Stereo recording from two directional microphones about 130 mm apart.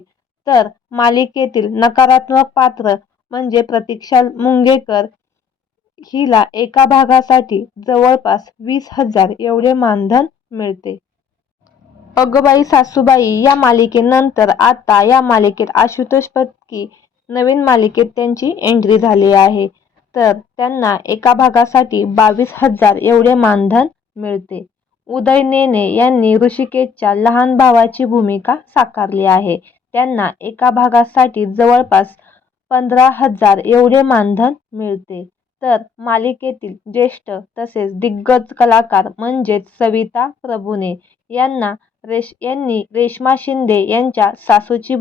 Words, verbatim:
तर मालिकेतील नकारात्मक पात्र म्हणजे प्रतीक्षा मुंगेकर हिला एका भागासाठी जवळपास वीस हजार एवढे मानधन मिळते. अगं बाई सासूबाई या मालिकेनंतर आता या मालिकेत आशुतोष पत्की नवीन मालिकेत त्यांची एंट्री झाली आहे. तर त्यांना एका भागासाठी बावीस हजार एवढे मानधन मिळते. उदय नेने यांनी ऋषिकेशच्या लहान भावाची भूमिका साकारली आहे. त्यांना एका भागासाठी जवळपास पंधरा हजार एवढे मानधन मिळते. तर मालिकेतील ज्येष्ठ तसेच दिग्गज कलाकार म्हणजेच सविता प्रभुने यांना रेश यांनी रेश्मा शिंदे यांच्या सासूची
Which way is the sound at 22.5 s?
15° left (ahead or behind).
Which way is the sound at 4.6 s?
30° left (ahead or behind).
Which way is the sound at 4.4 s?
20° left (ahead or behind).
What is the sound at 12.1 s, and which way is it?
A woman's voice, 25° left (ahead or behind).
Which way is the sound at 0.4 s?
30° left (ahead or behind).